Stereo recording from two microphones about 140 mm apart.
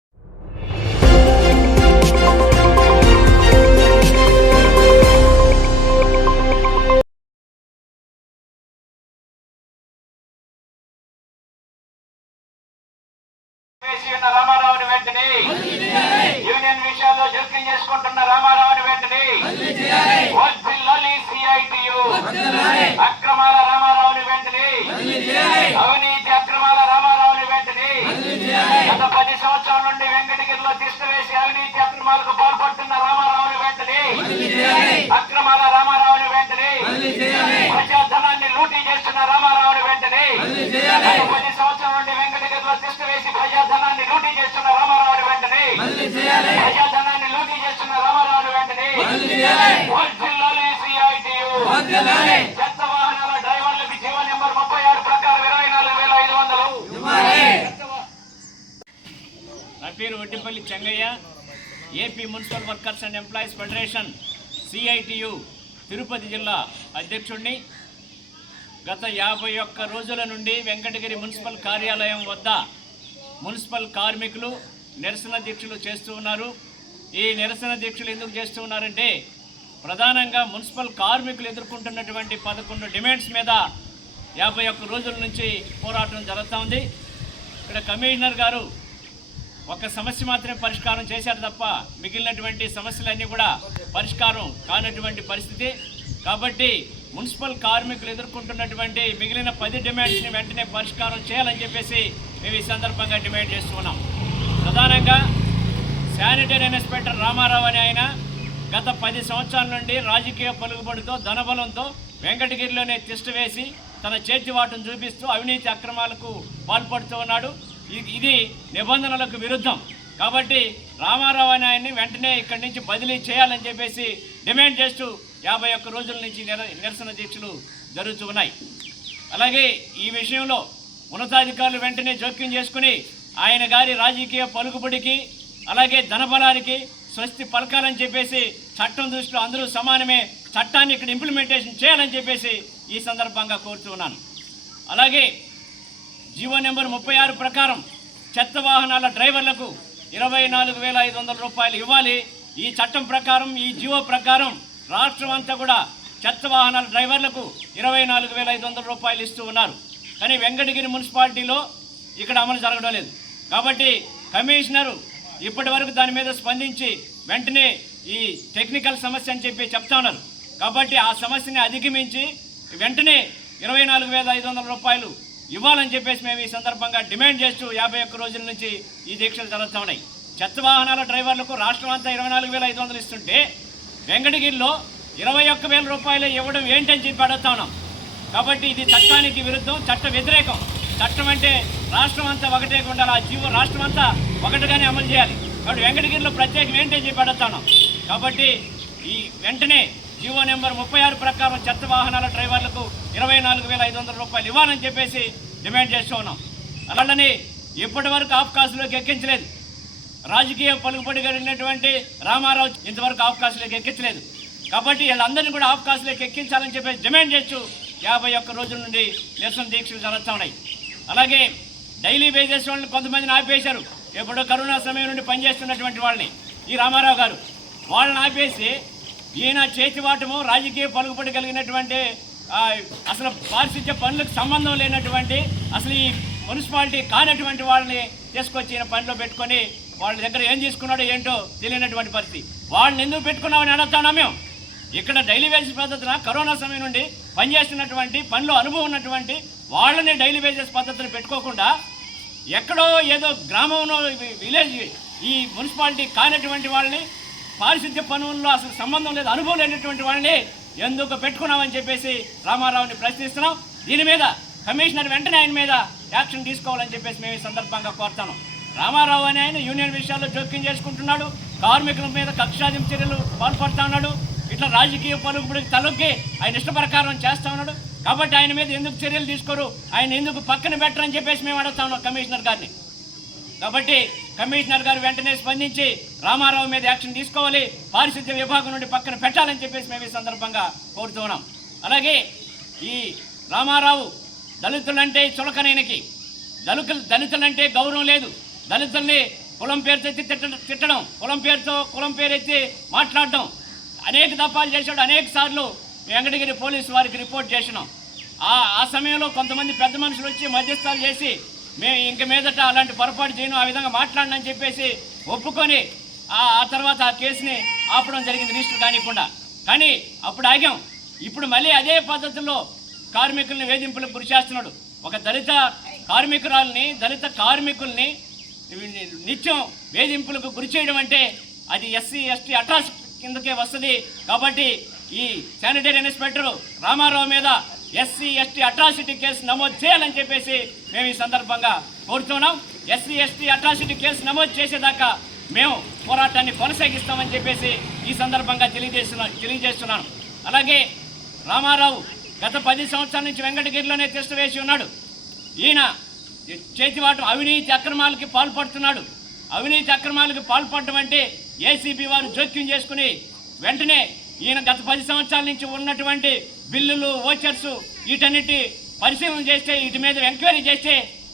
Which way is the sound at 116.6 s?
Centre (ahead or behind).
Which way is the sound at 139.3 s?
Centre (ahead or behind).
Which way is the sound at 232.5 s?
Centre (ahead or behind).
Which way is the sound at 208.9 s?
Centre (ahead or behind).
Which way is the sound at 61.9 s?
Centre (ahead or behind).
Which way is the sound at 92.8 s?
Centre (ahead or behind).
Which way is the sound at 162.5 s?
Centre (ahead or behind).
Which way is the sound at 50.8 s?
20° right (ahead or behind).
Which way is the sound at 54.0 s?
25° right (ahead or behind).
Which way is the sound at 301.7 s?
Centre (ahead or behind).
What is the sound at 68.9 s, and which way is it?
Speech, centre (ahead or behind).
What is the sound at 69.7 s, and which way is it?
A man's voice, centre (ahead or behind).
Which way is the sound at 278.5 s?
Centre (ahead or behind).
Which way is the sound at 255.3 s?
Centre (ahead or behind).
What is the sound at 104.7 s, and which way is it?
Speech, 5° left (ahead or behind).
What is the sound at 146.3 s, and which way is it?
A man's voice, centre (ahead or behind).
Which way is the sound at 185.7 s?
Centre (ahead or behind).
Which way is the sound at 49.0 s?
5° left (ahead or behind).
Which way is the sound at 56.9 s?
Centre (ahead or behind).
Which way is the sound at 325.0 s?
Centre (ahead or behind).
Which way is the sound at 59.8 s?
Centre (ahead or behind).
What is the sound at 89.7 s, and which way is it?
A man's voice, centre (ahead or behind).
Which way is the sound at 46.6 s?
25° right (ahead or behind).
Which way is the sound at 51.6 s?
5° left (ahead or behind).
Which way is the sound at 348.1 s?
Centre (ahead or behind).